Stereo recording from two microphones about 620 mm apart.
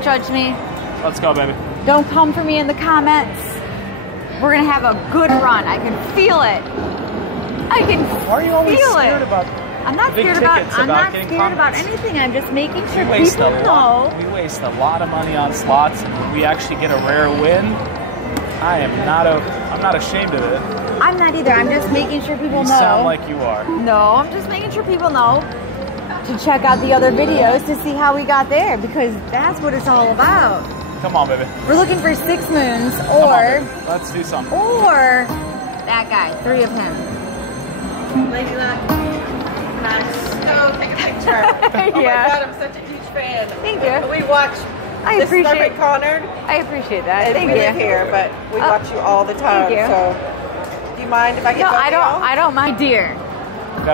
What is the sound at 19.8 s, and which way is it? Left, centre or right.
Speech, right.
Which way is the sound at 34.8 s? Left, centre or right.
Centre.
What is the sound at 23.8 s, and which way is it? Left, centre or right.
Speech, left.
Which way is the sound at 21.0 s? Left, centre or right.
Centre.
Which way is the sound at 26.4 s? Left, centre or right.
Centre.